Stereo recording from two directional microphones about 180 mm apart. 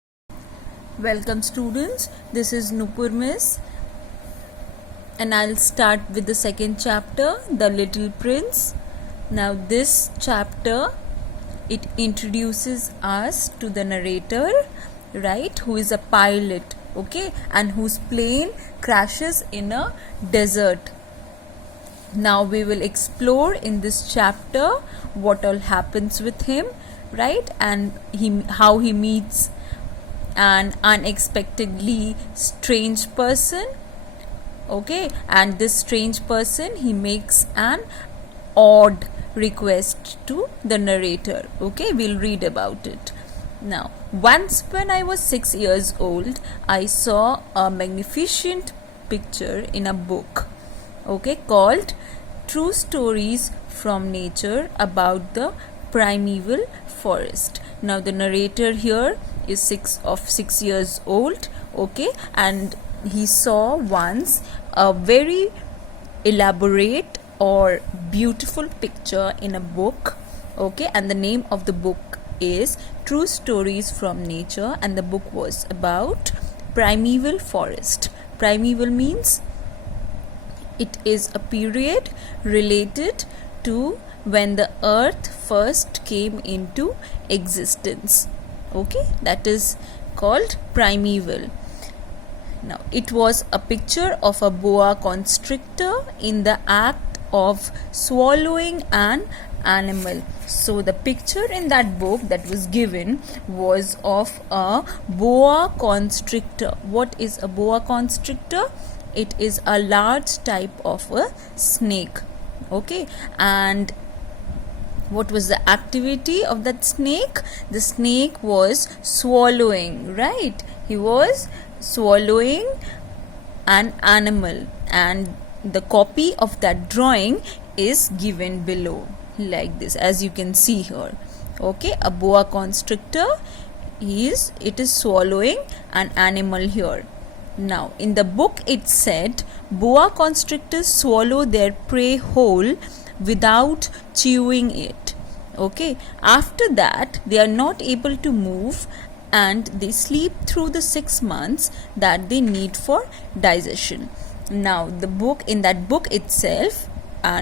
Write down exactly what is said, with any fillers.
Welcome students, this is Nupur Miss and I'll start with the second chapter, The Little Prince. Now this chapter, it introduces us to the narrator, right, who is a pilot, okay, and whose plane crashes in a desert. Now we will explore in this chapter what all happens with him, right, and he how he meets an unexpectedly strange person, okay, and this strange person, he makes an odd request to the narrator. Okay, we'll read about it. Now, once when I was six years old, I saw a magnificent picture in a book, okay, called True Stories from Nature about the Primeval Forest. Now the narrator here is six of six years old, okay, and he saw once a very elaborate or beautiful picture in a book, okay, and the name of the book is True Stories from Nature, and the book was about primeval forest. Primeval means it is a period related to when the earth first came into existence, okay, that is called primeval. Now it was a picture of a boa constrictor in the act of swallowing an animal. So the picture in that book that was given was of a boa constrictor. What is a boa constrictor? It is a large type of a snake, okay, and what was the activity of that snake? The snake was swallowing, right? He was swallowing an animal, and the copy of that drawing is given below like this, as you can see here, okay. A boa constrictor is it is swallowing an animal here. Now in the book it said boa constrictors swallow their prey whole without chewing it, okay. After that they are not able to move and they sleep through the six months that they need for digestion. Now the book in that book itself, and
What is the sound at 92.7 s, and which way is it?
A woman's voice, 20° left (ahead or behind).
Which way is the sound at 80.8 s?
25° left (ahead or behind).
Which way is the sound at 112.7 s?
30° left (ahead or behind).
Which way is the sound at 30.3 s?
30° left (ahead or behind).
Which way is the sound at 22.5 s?
25° left (ahead or behind).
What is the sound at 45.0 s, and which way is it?
A woman's voice, 25° left (ahead or behind).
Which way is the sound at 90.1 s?
25° left (ahead or behind).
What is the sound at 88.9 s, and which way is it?
A woman's voice, 30° left (ahead or behind).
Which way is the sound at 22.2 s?
30° left (ahead or behind).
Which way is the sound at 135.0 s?
30° left (ahead or behind).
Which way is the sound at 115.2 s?
20° left (ahead or behind).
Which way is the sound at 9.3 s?
30° left (ahead or behind).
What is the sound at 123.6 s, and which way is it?
A woman's voice, 30° left (ahead or behind).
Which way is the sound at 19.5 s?
5° right (ahead or behind).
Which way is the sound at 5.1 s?
30° left (ahead or behind).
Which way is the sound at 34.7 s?
30° left (ahead or behind).